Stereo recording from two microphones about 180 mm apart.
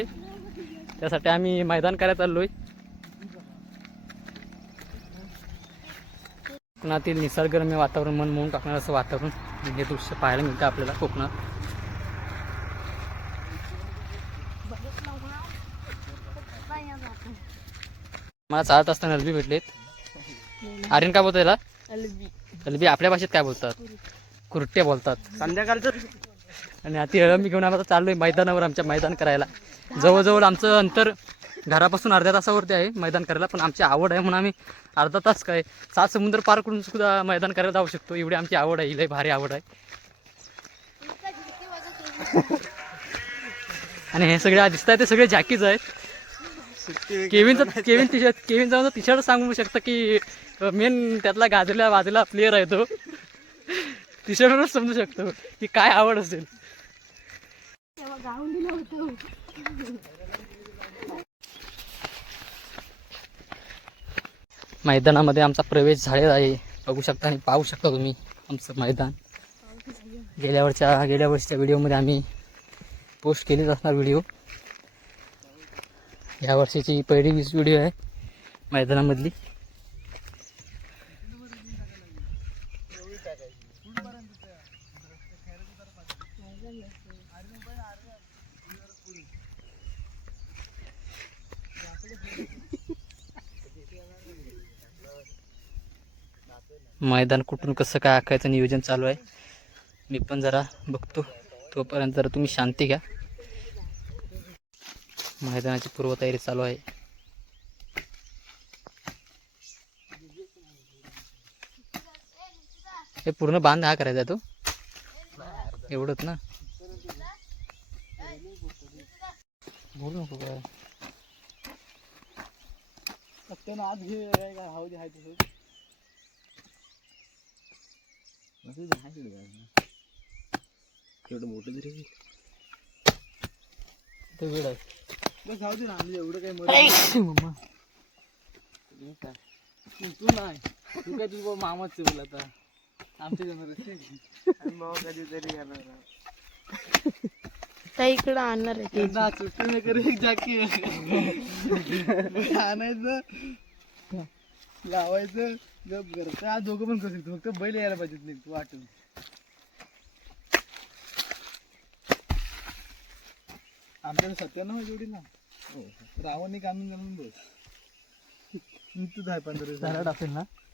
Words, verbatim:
त्यासाठी आम्ही मैदान करायला चाललोय. कोकणातील निसर्गरम्य वातावरण मन मोहून टाकणार असं वातावरण हे दृश्य पाहायला मिळतं आपल्याला कोकणात. मला चालत असताना अलबी भेटलेत. आर्यन काय बोलतो याला? अलबी. अलबी आपल्या भाषेत काय बोलतात? कुरट्या बोलतात. संध्याकाळचं. आणि आता अळंबी घेऊन आम्हाला चाललोय मैदानावर आमच्या मैदान करायला. जवळजवळ आमचं अंतर घरापासून अर्ध्या तासावरती आहे मैदान करायला, पण आमची आवड आहे म्हणून आम्ही अर्धा तास काय सात समुद्र पार करून सुद्धा मैदान करायला जाऊ शकतो. एवढी आमची आवड आहे, लई भारी आवड आहे. आणि हे सगळे दिसत आहे ते सगळे जॅकीज आहेत. केविनचा Kevin T shirt केविनचा T shirt सांगू शकतं की मेन त्यातला गाजल्या बाजूला प्लेअर आहे तो. टी शर्टवरच समजू शकतो की काय आवड असेल. मैदानामध्ये आमचा प्रवेश झालेला आहे बघू शकता आणि पाहू शकता तुम्ही आमचं मैदान. गेल्या वर्षच्या गेल्या वर्षीच्या व्हिडिओमध्ये आम्ही पोस्ट केलीच असणार व्हिडिओ. या वर्षीची पहिली वीस व्हिडिओ आहे मैदानामधली. मैदान कुठून कसं काय आखायचं नियोजन चालू आहे. मी पण जरा बघतो, तोपर्यंत जरा तुम्ही शांती घ्या. मैदानाची पूर्वतयारी चालू आहे. हे पूर्ण बांध हा करायचा तो एवढंच ना. बोलू नको काय आज घे हाव दे हाय तसं एवढं मोठं तरी ते वेळ आहे बस हाव दे ना. आम्ही एवढं काय मग मम्मा तू नाही तू काय तुझं मामाच आहे बोला आता आमच्या जनरेशन मामा कधीतरी येणार काही इकडं आणणार आहे ते सुट्टी नाही कर एक जाकी आणायचं लावायचं गप करत. आज दोघं पण करू शकतो, फक्त बैल यायला पाहिजेत नाही तू वाटून. आमच्याकडे सत्त्याण्णव जोडी ना रावण एक आणून घालून बस तू जाय पंधरा झाला टाकेल ना.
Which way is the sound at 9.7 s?
5° right (ahead or behind).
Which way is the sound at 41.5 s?
20° right (ahead or behind).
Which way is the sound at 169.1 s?
15° left (ahead or behind).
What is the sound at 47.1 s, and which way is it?
Speech, 5° right (ahead or behind).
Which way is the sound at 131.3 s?
50° left (ahead or behind).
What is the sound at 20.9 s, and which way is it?
Speech, centre (ahead or behind).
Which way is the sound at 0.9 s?
Centre (ahead or behind).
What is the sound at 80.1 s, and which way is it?
Horse, 55° right (ahead or behind).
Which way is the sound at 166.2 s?
45° left (ahead or behind).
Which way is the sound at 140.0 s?
30° right (ahead or behind).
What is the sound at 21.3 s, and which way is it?
Speech, 5° right (ahead or behind).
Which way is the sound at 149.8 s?
25° left (ahead or behind).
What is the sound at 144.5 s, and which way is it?
Speech, 20° left (ahead or behind).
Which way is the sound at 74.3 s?
55° right (ahead or behind).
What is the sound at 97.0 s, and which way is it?
Speech, 5° left (ahead or behind).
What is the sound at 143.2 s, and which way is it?
Speech, 25° left (ahead or behind).